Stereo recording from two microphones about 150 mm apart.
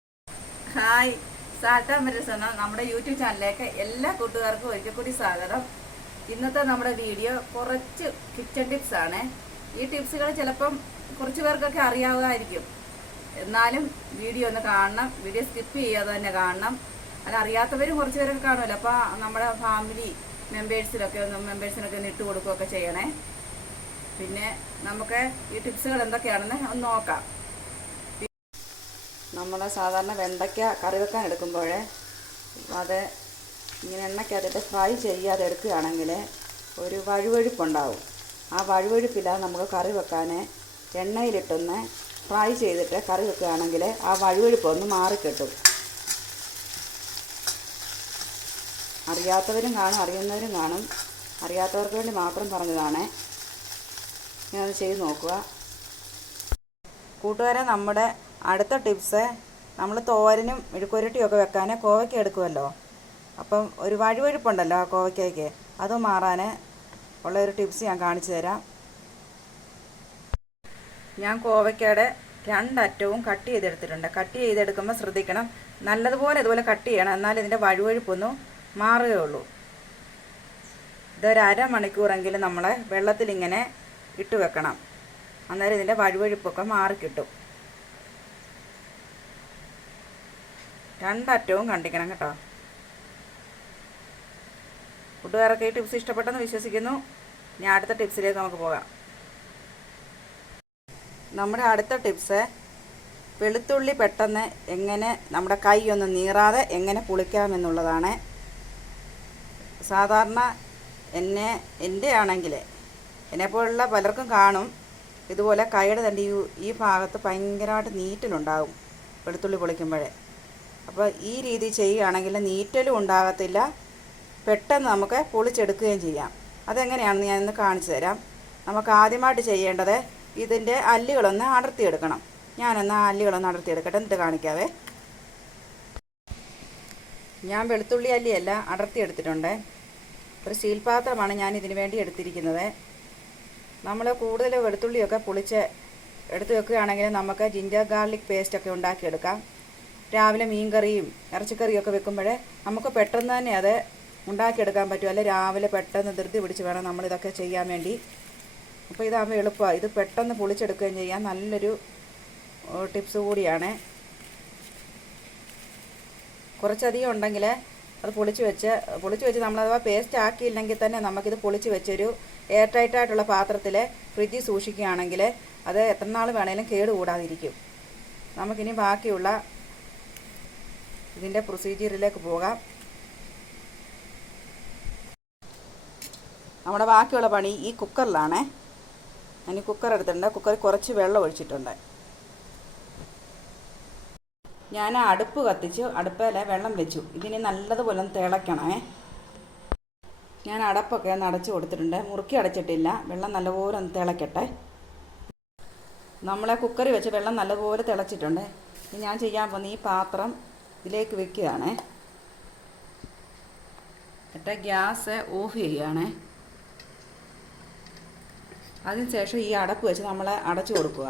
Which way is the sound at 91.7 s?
5° left (ahead or behind).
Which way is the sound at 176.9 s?
5° left (ahead or behind).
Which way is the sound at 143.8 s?
5° left (ahead or behind).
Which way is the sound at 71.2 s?
5° right (ahead or behind).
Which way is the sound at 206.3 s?
5° right (ahead or behind).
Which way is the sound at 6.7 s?
20° right (ahead or behind).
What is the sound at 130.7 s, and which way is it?
Speech, 5° right (ahead or behind).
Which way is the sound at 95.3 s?
5° right (ahead or behind).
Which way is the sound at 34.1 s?
20° right (ahead or behind).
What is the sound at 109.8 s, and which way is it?
A woman's voice, 5° right (ahead or behind).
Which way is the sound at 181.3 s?
5° left (ahead or behind).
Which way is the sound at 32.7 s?
20° right (ahead or behind).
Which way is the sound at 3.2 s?
15° right (ahead or behind).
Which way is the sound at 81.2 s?
10° right (ahead or behind).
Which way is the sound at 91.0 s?
10° right (ahead or behind).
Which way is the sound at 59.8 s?
20° right (ahead or behind).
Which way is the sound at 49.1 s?
20° right (ahead or behind).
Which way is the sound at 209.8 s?
20° right (ahead or behind).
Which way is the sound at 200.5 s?
10° right (ahead or behind).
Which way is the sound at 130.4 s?
30° right (ahead or behind).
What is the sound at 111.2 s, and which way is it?
A woman's voice, 5° right (ahead or behind).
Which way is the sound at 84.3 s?
15° right (ahead or behind).